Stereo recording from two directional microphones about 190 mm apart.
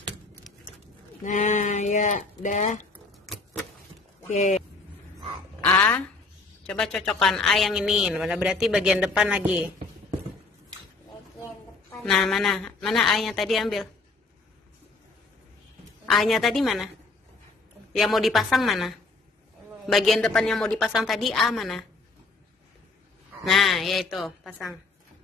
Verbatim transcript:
Nah, ya, dah. Oke. A. Coba cocokkan A yang ini. Berarti bagian depan lagi. Bagian depan. Nah, mana? Mana A-nya tadi ambil? A-nya tadi mana? Yang mau dipasang mana? Bagian depan yang mau dipasang tadi A mana? Nah, ya itu, pasang.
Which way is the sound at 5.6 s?
10° left (ahead or behind).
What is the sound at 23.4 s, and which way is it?
A woman's voice, centre (ahead or behind).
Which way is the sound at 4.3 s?
35° left (ahead or behind).